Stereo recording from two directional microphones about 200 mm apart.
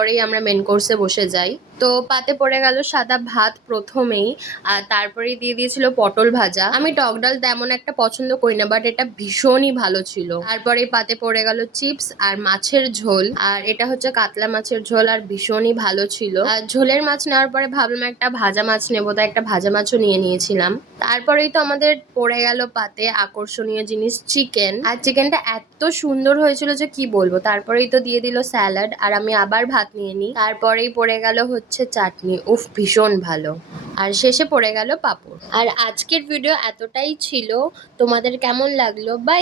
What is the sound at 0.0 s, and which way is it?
A woman's voice, 15° right (ahead or behind).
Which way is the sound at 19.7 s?
20° right (ahead or behind).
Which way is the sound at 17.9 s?
5° right (ahead or behind).